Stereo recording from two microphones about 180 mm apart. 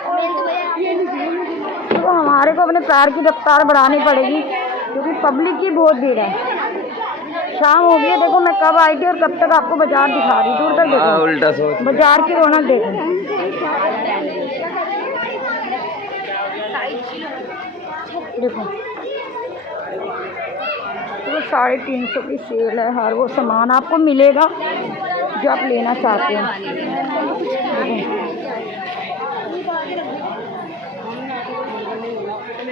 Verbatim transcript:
तो हमारे को अपने पैर की रफ्तार बढ़ानी पड़ेगी क्योंकि पब्लिक की बहुत भीड़ है। शाम हो गई है, देखो मैं कब आई थी और कब तक आपको बाजार दिखा रही, दूर तक देखो उल्टा सोच बाजार की रौनक देखो। देखो तो साढ़े तीन सौ की सेल है, हर वो सामान आपको मिलेगा जो आप लेना चाहते हैं। देखो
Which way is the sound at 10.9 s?
20° right (ahead or behind).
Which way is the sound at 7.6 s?
30° left (ahead or behind).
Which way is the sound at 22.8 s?
30° left (ahead or behind).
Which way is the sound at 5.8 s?
30° left (ahead or behind).